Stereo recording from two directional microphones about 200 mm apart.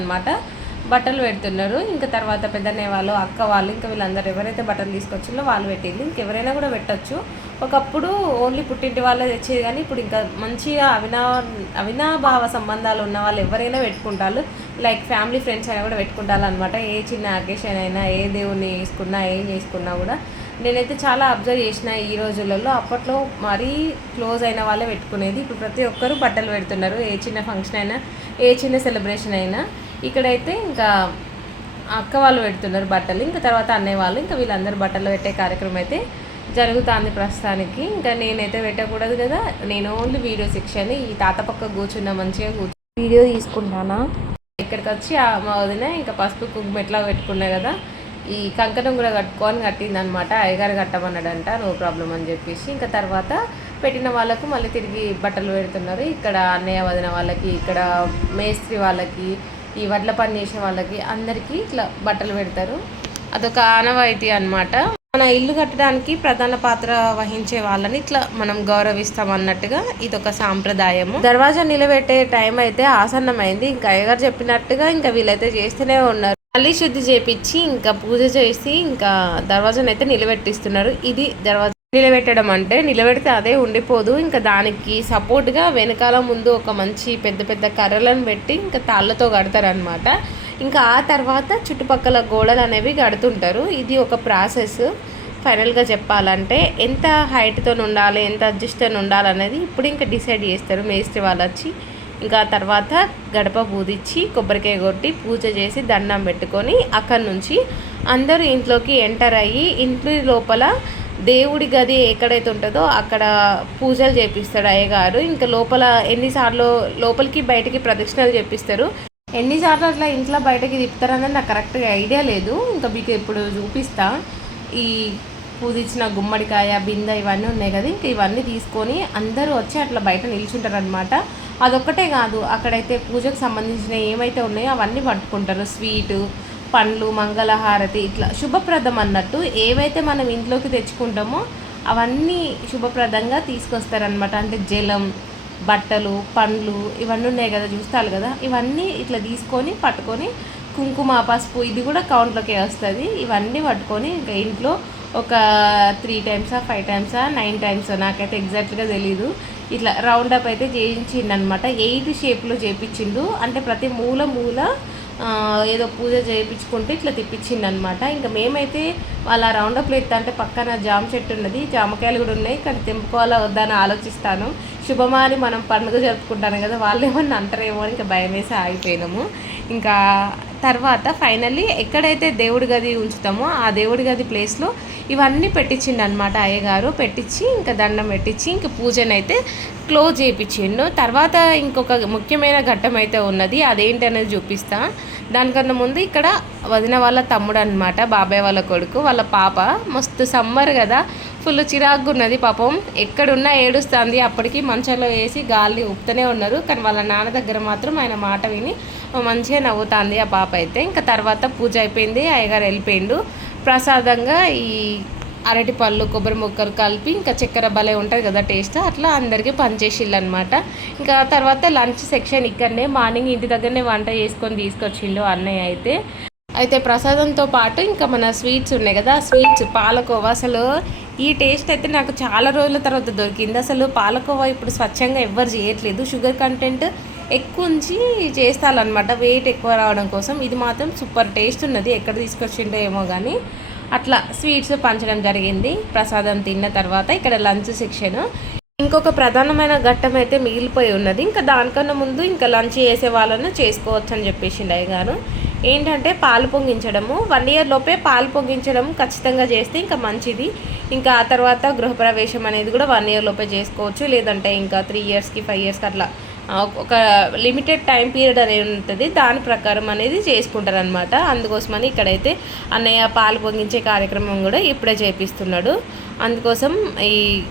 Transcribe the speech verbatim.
అన్నమాట. బట్టలు పెడుతున్నారు. ఇంకా తర్వాత పెద్దన్నయ్య వాళ్ళు, అక్క వాళ్ళు, ఇంకా వీళ్ళందరూ ఎవరైతే బట్టలు తీసుకొచ్చిందో వాళ్ళు పెట్టింది. ఇంకెవరైనా కూడా పెట్టచ్చు. ఒకప్పుడు ఓన్లీ పుట్టింటి వాళ్ళే తెచ్చేది, కానీ ఇప్పుడు ఇంకా మంచిగా అవినా అవినాభావ సంబంధాలు ఉన్న వాళ్ళు ఎవరైనా పెట్టుకుంటారు. లైక్ ఫ్యామిలీ ఫ్రెండ్స్ అయినా కూడా పెట్టుకుంటారు అనమాట. ఏ చిన్న అకేషన్ అయినా, ఏ దేవుని వేసుకున్నా, ఏం చేసుకున్నా కూడా నేనైతే చాలా అబ్జర్వ్ చేసిన ఈ రోజులలో. అప్పట్లో మరీ క్లోజ్ అయిన వాళ్ళే పెట్టుకునేది. ఇప్పుడు ప్రతి ఒక్కరూ బట్టలు పెడుతున్నారు. ఏ చిన్న ఫంక్షన్ అయినా, ఏ చిన్న సెలబ్రేషన్ అయినా. ఇక్కడైతే ఇంకా అక్క వాళ్ళు పెడుతున్నారు బట్టలు. ఇంకా తర్వాత అన్నయ్య వాళ్ళు, ఇంకా వీళ్ళందరూ బట్టలు పెట్టే కార్యక్రమం అయితే జరుగుతుంది ప్రస్తుతానికి. ఇంకా నేనైతే పెట్టకూడదు కదా, నేను ఓన్లీ వీడియో సెక్షన్ ఈ తాత పక్క కూర్చున్నా, మంచిగా కూర్చు వీడియో తీసుకుంటానా. ఇక్కడికి వచ్చి మా వదిన ఇంకా పసుపు కుంకుమ ఎట్లా పెట్టుకున్నా కదా, ఈ కంకణం కూడా కట్టుకొని కట్టిందనమాట. అయ్యగారు కట్టమన్నాడంట, నో ప్రాబ్లం అని చెప్పేసి. ఇంకా తర్వాత పెట్టిన వాళ్ళకు మళ్ళీ తిరిగి బట్టలు పెడుతున్నారు. ఇక్కడ అన్నయ్య వదిన వాళ్ళకి, ఇక్కడ మేస్త్రి వాళ్ళకి, ఈ వడ్ల పని చేసే వాళ్ళకి అందరికీ ఇట్లా బట్టలు పెడతారు. అదొక ఆనవాయితీ అనమాట. మన ఇల్లు కట్టడానికి ప్రధాన పాత్ర వహించే వాళ్ళని ఇట్లా మనం గౌరవిస్తాం అన్నట్టుగా ఇదొక సాంప్రదాయము. దర్వాజా నిలబెట్టే టైం అయితే ఆసన్నమైంది. ఇంకా అయ్యగారు చెప్పినట్టుగా ఇంకా వీళ్ళైతే చేస్తూనే ఉన్నారు. మళ్ళీ శుద్ధి చేపించి ఇంకా పూజ చేసి ఇంకా దర్వాజాను అయితే నిలబెట్టిస్తున్నారు. ఇది దర్వాజా నిలబెట్టడం అంటే. నిలబెడితే అదే ఉండిపోదు, ఇంకా దానికి సపోర్ట్గా వెనకాల ముందు ఒక మంచి పెద్ద పెద్ద కర్రలను పెట్టి ఇంకా తాళ్ళతో కడతారనమాట. ఇంకా ఆ తర్వాత చుట్టుపక్కల గోడలు అనేవి కడుతుంటారు. ఇది ఒక ప్రాసెస్. ఫైనల్గా చెప్పాలంటే ఎంత హైట్తో ఉండాలి, ఎంత అడ్జస్ట్తో ఉండాలనేది ఇప్పుడు ఇంకా డిసైడ్ చేస్తారు మేస్త్రి వాళ్ళు వచ్చి. ఇంకా తర్వాత గడప పూదిచ్చి కొబ్బరికాయ కొట్టి పూజ చేసి దండం పెట్టుకొని అక్కడి నుంచి అందరూ ఇంట్లోకి ఎంటర్ అయ్యి ఇంటి లోపల దేవుడి గది ఎక్కడైతే ఉంటుందో అక్కడ పూజలు చేపిస్తాడు అయ్యగారు. ఇంకా లోపల ఎన్నిసార్లు లోపలికి బయటికి ప్రదక్షిణలు చేపిస్తారు. ఎన్నిసార్లు అట్లా ఇంట్లో బయటకి తిప్పుతారనేది నాకు కరెక్ట్గా ఐడియా లేదు. ఇంకా మీకు ఇప్పుడు చూపిస్తా. ఈ పూజించిన గుమ్మడికాయ, బిందె ఇవన్నీ ఉన్నాయి కదా, ఇంకా ఇవన్నీ తీసుకొని అందరూ వచ్చి అట్లా బయట నిల్చుంటారు అనమాట. అదొక్కటే కాదు, అక్కడైతే పూజకు సంబంధించిన ఏమైతే ఉన్నాయో అవన్నీ పట్టుకుంటారు. స్వీటు, పండ్లు, మంగళహారతి, ఇట్లా శుభప్రదం అన్నట్టు ఏవైతే మనం ఇంట్లోకి తెచ్చుకుంటామో అవన్నీ శుభప్రదంగా తీసుకొస్తారనమాట. అంటే జలం, బట్టలు, పండ్లు ఇవన్నీ ఉన్నాయి కదా, చూస్తారు కదా, ఇవన్నీ ఇట్లా తీసుకొని పట్టుకొని కుంకుమ, పసుపు ఇది కూడా కౌంట్లోకి వస్తుంది. ఇవన్నీ పట్టుకొని ఇంకా ఇంట్లో ఒక త్రీ టైమ్సా ఫైవ్ టైమ్సా నైన్ టైమ్సా నాకైతే ఎగ్జాక్ట్గా తెలీదు, ఇట్లా రౌండ్ అప్ అయితే చేయించిండు అనమాట. ఎయిట్ షేప్లో చేయించిండు. అంటే ప్రతి మూల మూల ఏదో పూజ చేయించుకుంటే ఇట్లా తిప్పించిండు అనమాట. ఇంకా మేమైతే వాళ్ళ రౌండప్లో ఎత్తా అంటే పక్కన జామ చెట్టు ఉన్నది, జామకాయలు కూడా ఉన్నాయి, కానీ తెంపుకోవాలా వద్దని ఆలోచిస్తాను. శుభమాని మనం పండుగ జరుపుకుంటాను కదా, వాళ్ళు ఏమన్నా అంటారేమో అని ఇంకా భయం వేసి ఆగిపోయినాము. ఇంకా తర్వాత ఫైనల్లీ ఎక్కడైతే దేవుడి గది ఉంచుతామో ఆ దేవుడి గది ప్లేస్లో ఇవన్నీ పెట్టించిండు అనమాట అయ్యగారు. పెట్టించి ఇంకా దండం పెట్టించి ఇంకా పూజనైతే క్లోజ్ చేయించిండు. తర్వాత ఇంకొక ముఖ్యమైన ఘట్టం అయితే ఉన్నది, అదేంటి అనేది చూపిస్తా. దానికన్నా ముందు ఇక్కడ వదిన వాళ్ళ తమ్ముడు అనమాట, బాబాయ్ వాళ్ళ కొడుకు, వాళ్ళ పాప. మస్తు సమ్మర్ కదా, ఫుల్ చిరాకు ఉన్నది పాపం, ఎక్కడున్నా ఏడుస్తుంది. అప్పటికి మంచంలో వేసి గాలి ఊపుతూనే ఉన్నారు, కానీ వాళ్ళ నాన్న దగ్గర మాత్రం ఆయన మాట విని మంచిగా నవ్వుతుంది ఆ పాప అయితే. ఇంకా తర్వాత పూజ అయిపోయింది, అయ్యగారు వెళ్ళిపోయిండు. ప్రసాదంగా ఈ అరటి పళ్ళు, కొబ్బరి ముక్కలు కలిపి ఇంకా చక్కెర భలే ఉంటుంది కదా టేస్ట్, అట్లా అందరికీ పనిచేసిళ్ళు అనమాట. ఇంకా తర్వాత లంచ్ సెక్షన్ ఇక్కడనే, మార్నింగ్ ఇంటి దగ్గరనే వంట చేసుకొని తీసుకొచ్చిండు అన్నయ్య అయితే. అయితే ప్రసాదంతో పాటు ఇంకా మన స్వీట్స్ ఉన్నాయి కదా, స్వీట్స్ పాలకోవా. అసలు ఈ టేస్ట్ అయితే నాకు చాలా రోజుల తర్వాత దొరికింది. అసలు పాలకోవా ఇప్పుడు స్వచ్ఛంగా ఎవ్వరు చేయట్లేదు, షుగర్ కంటెంట్ ఎక్కువ ఉంచి చేస్తారనమాట వెయిట్ ఎక్కువ రావడం కోసం. ఇది మాత్రం సూపర్ టేస్ట్ ఉన్నది, ఎక్కడ తీసుకొచ్చిండో ఏమో కానీ అట్లా స్వీట్స్ పంచడం జరిగింది. ప్రసాదం తిన్న తర్వాత ఇక్కడ లంచ్ సెక్షన్. ఇంకొక ప్రధానమైన ఘట్టం అయితే మిగిలిపోయి ఉన్నది. ఇంకా దానికన్నా ముందు ఇంకా లంచ్ చేసే వాళ్ళను చేసుకోవచ్చు అని చెప్పేసిండు అయ్యగారు. ఏంటంటే పాలు పొంగించడము, వన్ ఇయర్ లోపే పాలు పొంగించడం ఖచ్చితంగా చేస్తే ఇంకా మంచిది. ఇంకా ఆ తర్వాత గృహప్రవేశం అనేది కూడా వన్ ఇయర్ లోపే చేసుకోవచ్చు, లేదంటే ఇంకా త్రీ ఇయర్స్కి ఫైవ్ ఇయర్స్కి అట్లా ఒక లిమిటెడ్ టైం పీరియడ్ అనేది ఉంటుంది, దాని ప్రకారం అనేది చేసుకుంటారు అనమాట. అందుకోసమని ఇక్కడైతే అన్నయ్య పాలు పొంగించే కార్యక్రమం కూడా ఇప్పుడే చేపిస్తున్నాడు. అందుకోసం ఈ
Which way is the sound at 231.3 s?
10° right (ahead or behind).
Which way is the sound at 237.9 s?
15° right (ahead or behind).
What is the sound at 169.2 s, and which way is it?
A woman's voice, 5° right (ahead or behind).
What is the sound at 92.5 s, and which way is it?
A woman's voice, 15° right (ahead or behind).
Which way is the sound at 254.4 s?
15° right (ahead or behind).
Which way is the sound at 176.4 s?
10° right (ahead or behind).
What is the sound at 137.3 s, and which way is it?
A woman's voice, 10° right (ahead or behind).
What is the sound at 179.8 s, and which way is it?
A woman's voice, 15° right (ahead or behind).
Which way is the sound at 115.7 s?
15° right (ahead or behind).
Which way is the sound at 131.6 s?
10° right (ahead or behind).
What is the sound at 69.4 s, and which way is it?
A woman's voice, 10° right (ahead or behind).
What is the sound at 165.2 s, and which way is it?
A woman's voice, 10° right (ahead or behind).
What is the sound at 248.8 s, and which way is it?
A woman's voice, 10° right (ahead or behind).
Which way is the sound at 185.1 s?
15° right (ahead or behind).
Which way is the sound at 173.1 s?
5° right (ahead or behind).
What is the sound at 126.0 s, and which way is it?
A woman's voice, 10° right (ahead or behind).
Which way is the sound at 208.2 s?
15° right (ahead or behind).